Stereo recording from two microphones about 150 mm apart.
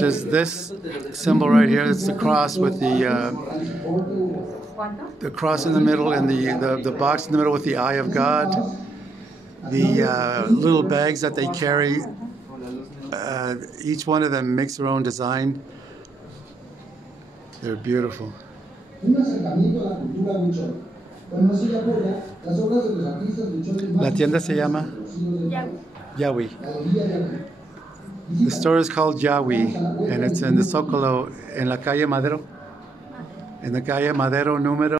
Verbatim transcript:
Is this symbol right here? It's the cross with the uh, the cross in the middle and the, the the box in the middle with the eye of God. The uh, little bags that they carry, uh, each one of them makes their own design. They're beautiful. La tienda se llama Yawi. The store is called Yawi, and it's in the Zócalo, en la calle Madero, en la calle Madero número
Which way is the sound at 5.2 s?
Centre (ahead or behind).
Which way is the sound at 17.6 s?
15° right (ahead or behind).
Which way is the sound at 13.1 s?
25° right (ahead or behind).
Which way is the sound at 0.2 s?
5° right (ahead or behind).